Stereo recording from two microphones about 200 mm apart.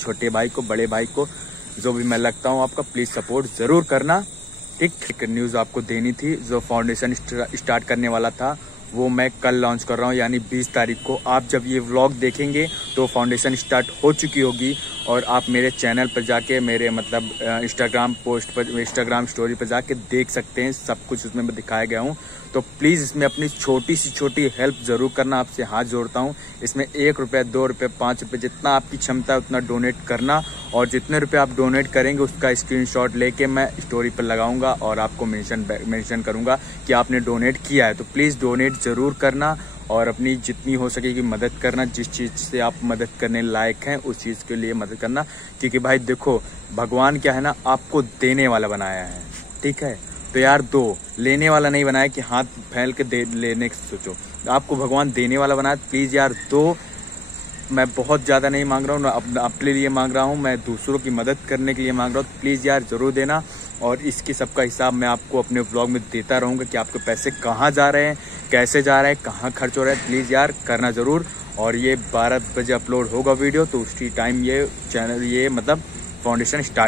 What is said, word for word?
छोटे भाई को, बड़े भाई को, जो भी मैं लगता हूँ आपका प्लीज सपोर्ट जरूर करना। ठीक, एक न्यूज आपको देनी थी, जो फाउंडेशन स्टार्ट करने वाला था वो मैं कल लॉन्च कर रहा हूँ, यानी बीस तारीख को। आप जब ये व्लॉग देखेंगे तो फाउंडेशन स्टार्ट हो चुकी होगी और आप मेरे चैनल पर जाके, मेरे मतलब इंस्टाग्राम पोस्ट पर, इंस्टाग्राम स्टोरी पर जाके देख सकते हैं, सब कुछ उसमें मैं दिखाया गया हूँ। तो प्लीज़ इसमें अपनी छोटी सी छोटी हेल्प ज़रूर करना, आपसे हाथ जोड़ता हूँ। इसमें एक रुपये, दो रुपये, पाँच रुपये, जितना आपकी क्षमता है उतना डोनेट करना, और जितने रुपए आप डोनेट करेंगे उसका स्क्रीनशॉट लेके मैं स्टोरी पर लगाऊंगा और आपको मेंशन मेंशन करूंगा कि आपने डोनेट किया है। तो प्लीज़ डोनेट ज़रूर करना और अपनी जितनी हो सकेगी मदद करना। जिस चीज़ से आप मदद करने लायक हैं उस चीज़ के लिए मदद करना, क्योंकि भाई देखो भगवान क्या है ना, आपको देने वाला बनाया है, ठीक है। तो यार दो, लेने वाला नहीं बनाया कि हाथ फैल के दे लेने की सोचो, आपको भगवान देने वाला बनाया। प्लीज़ यार दो, मैं बहुत ज़्यादा नहीं मांग रहा हूँ, मैं अपने लिए मांग रहा हूँ, मैं दूसरों की मदद करने के लिए मांग रहा हूँ। प्लीज़ यार ज़रूर देना, और इसकी सबका हिसाब मैं आपको अपने व्लॉग में देता रहूँगा कि आपके पैसे कहाँ जा रहे हैं, कैसे जा रहे हैं, कहाँ खर्च हो रहा है। प्लीज़ यार करना ज़रूर। और ये बारह बजे अपलोड होगा वीडियो, तो उसी टाइम ये चैनल, ये मतलब फाउंडेशन स्टार्ट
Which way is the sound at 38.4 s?
10° right (ahead or behind).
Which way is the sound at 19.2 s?
5° right (ahead or behind).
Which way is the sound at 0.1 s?
15° right (ahead or behind).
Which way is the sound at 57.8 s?
15° right (ahead or behind).